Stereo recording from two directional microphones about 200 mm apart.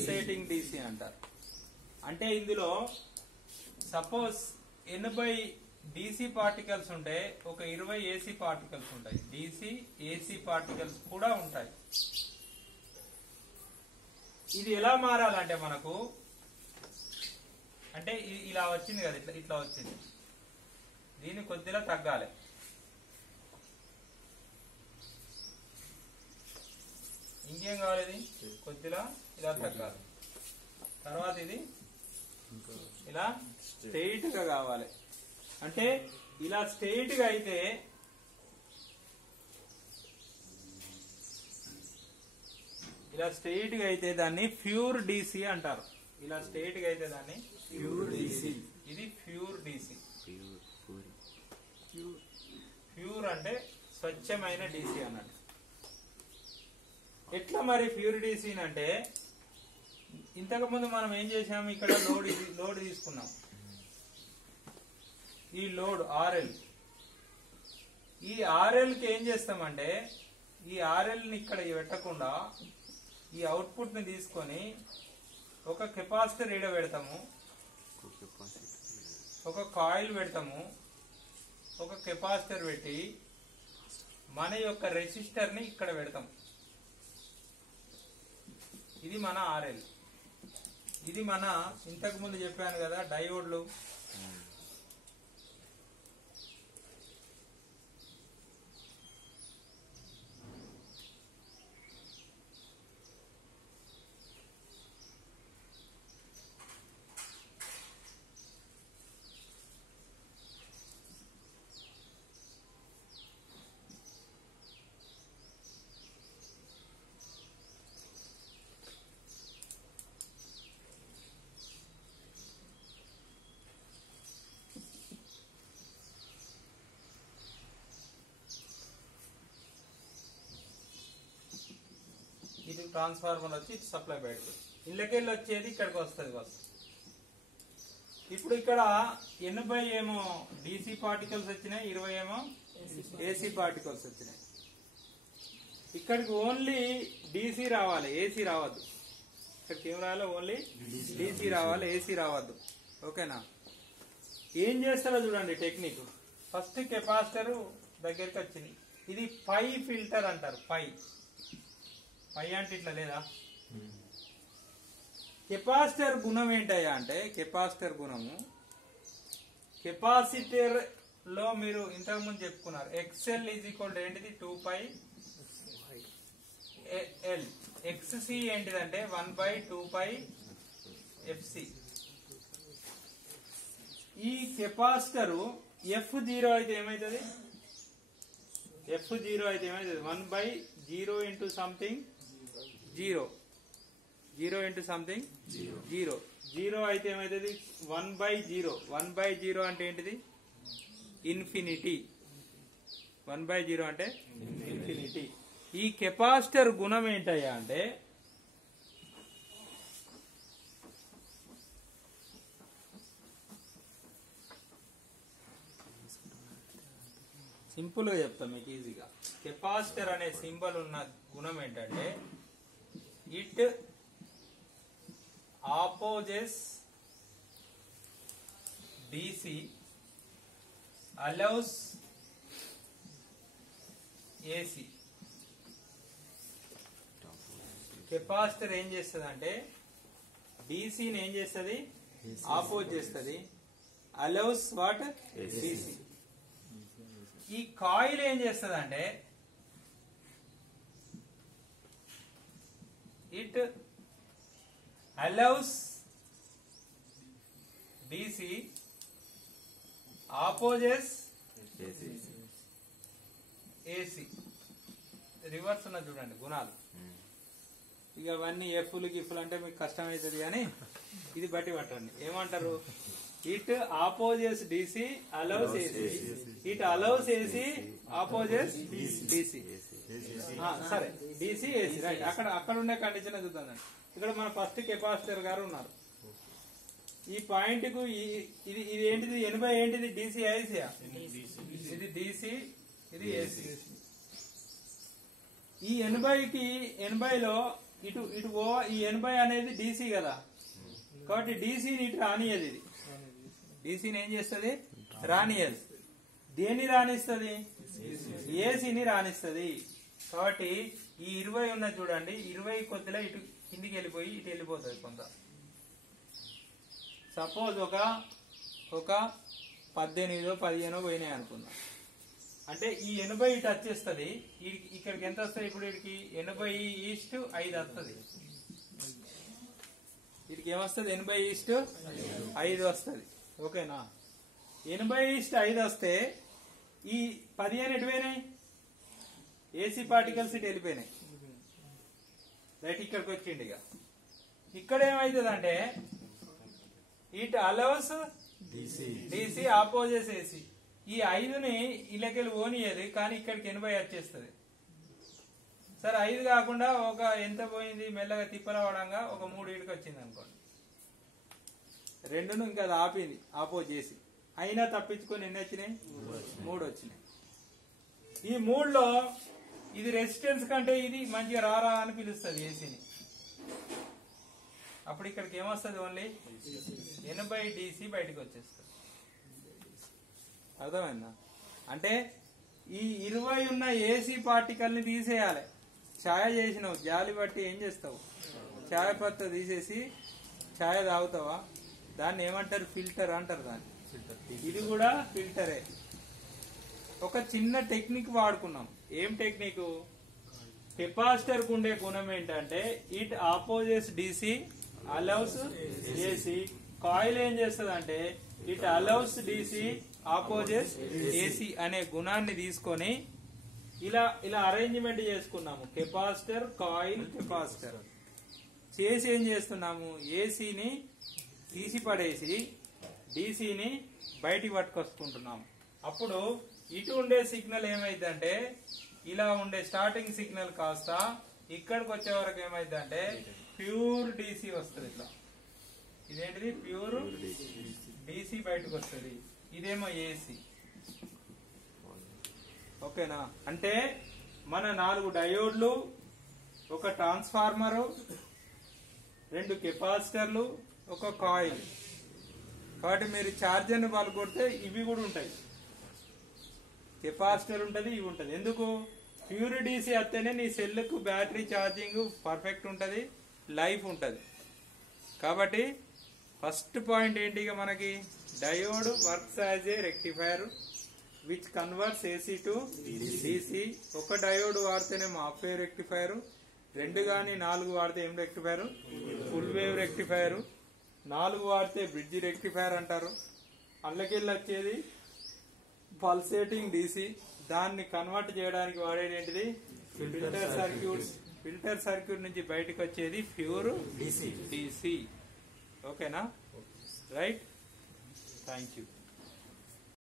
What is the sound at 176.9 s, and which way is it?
A man's voice, centre (ahead or behind).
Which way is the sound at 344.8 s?
10° right (ahead or behind).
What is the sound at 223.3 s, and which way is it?
A man's voice, centre (ahead or behind).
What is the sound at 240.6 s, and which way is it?
A man's voice, 15° right (ahead or behind).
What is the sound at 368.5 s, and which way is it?
A man's voice, 10° right (ahead or behind).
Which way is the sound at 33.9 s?
15° right (ahead or behind).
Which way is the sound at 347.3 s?
Centre (ahead or behind).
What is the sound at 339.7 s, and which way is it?
Speech, 10° right (ahead or behind).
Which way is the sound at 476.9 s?
20° right (ahead or behind).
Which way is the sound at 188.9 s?
5° right (ahead or behind).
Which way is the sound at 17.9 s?
Centre (ahead or behind).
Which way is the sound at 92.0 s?
15° right (ahead or behind).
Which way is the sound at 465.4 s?
Centre (ahead or behind).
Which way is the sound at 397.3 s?
15° right (ahead or behind).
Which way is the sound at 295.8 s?
15° right (ahead or behind).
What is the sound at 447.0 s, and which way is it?
A man's voice, 15° right (ahead or behind).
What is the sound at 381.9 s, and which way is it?
A man's voice, 20° right (ahead or behind).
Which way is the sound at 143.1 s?
15° right (ahead or behind).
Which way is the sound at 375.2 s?
5° right (ahead or behind).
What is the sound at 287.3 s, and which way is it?
A man's voice, 15° right (ahead or behind).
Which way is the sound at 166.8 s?
20° right (ahead or behind).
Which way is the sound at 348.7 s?
20° right (ahead or behind).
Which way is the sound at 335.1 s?
10° right (ahead or behind).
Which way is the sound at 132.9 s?
15° right (ahead or behind).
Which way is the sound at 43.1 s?
Centre (ahead or behind).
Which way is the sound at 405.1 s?
5° left (ahead or behind).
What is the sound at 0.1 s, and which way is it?
Speech, 10° right (ahead or behind).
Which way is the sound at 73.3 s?
15° right (ahead or behind).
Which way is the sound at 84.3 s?
5° right (ahead or behind).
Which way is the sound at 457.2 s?
15° right (ahead or behind).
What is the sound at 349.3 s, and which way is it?
A man's voice, centre (ahead or behind).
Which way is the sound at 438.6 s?
5° left (ahead or behind).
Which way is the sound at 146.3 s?
10° right (ahead or behind).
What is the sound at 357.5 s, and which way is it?
A man's voice, 5° right (ahead or behind).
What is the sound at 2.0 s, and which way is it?
Speech, 15° right (ahead or behind).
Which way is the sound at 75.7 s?
10° right (ahead or behind).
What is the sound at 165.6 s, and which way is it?
Speech, 15° right (ahead or behind).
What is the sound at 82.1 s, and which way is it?
A man's voice, 10° right (ahead or behind).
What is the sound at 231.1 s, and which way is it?
A man's voice, centre (ahead or behind).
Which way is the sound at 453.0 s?
15° right (ahead or behind).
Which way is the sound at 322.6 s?
10° right (ahead or behind).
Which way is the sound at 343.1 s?
10° right (ahead or behind).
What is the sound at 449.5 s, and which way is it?
A man's voice, 10° right (ahead or behind).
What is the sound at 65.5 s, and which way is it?
Speech, 15° right (ahead or behind).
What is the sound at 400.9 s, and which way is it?
A man's voice, centre (ahead or behind).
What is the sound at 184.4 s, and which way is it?
Speech, 10° right (ahead or behind).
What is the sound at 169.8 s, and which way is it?
A man's voice, 10° right (ahead or behind).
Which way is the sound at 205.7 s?
5° right (ahead or behind).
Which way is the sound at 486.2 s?
10° right (ahead or behind).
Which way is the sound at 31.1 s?
5° right (ahead or behind).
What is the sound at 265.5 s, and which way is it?
Speech, centre (ahead or behind).